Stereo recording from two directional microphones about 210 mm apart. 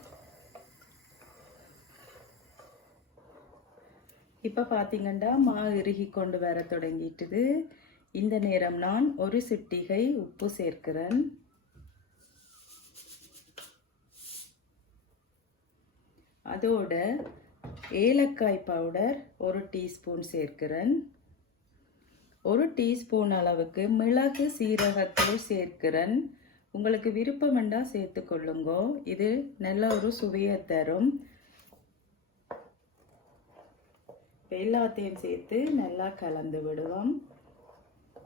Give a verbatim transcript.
இப்போ பார்த்தீங்கன்னா மா இறுகி கொண்டு வர தொடங்கிட்டுது. இந்த நேரம் நான் ஒரு சிட்டிகை உப்பு சேர்க்கிறேன். அதோட ஏலக்காய் பவுடர் ஒரு டீஸ்பூன் சேர்க்கிறேன். ஒரு டீஸ்பூன் அளவுக்கு மிளகு சீரகத்தூள் சேர்க்கிறேன். உங்களுக்கு விருப்பம் வேண்டாம் சேர்த்துக்கொள்ளுங்க. இது நல்ல ஒரு சுவையை தரும். எல்லாத்தையும் சேர்த்து நல்லா கலந்து விடுவோம்.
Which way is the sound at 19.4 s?
45° left (ahead or behind).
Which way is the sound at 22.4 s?
50° left (ahead or behind).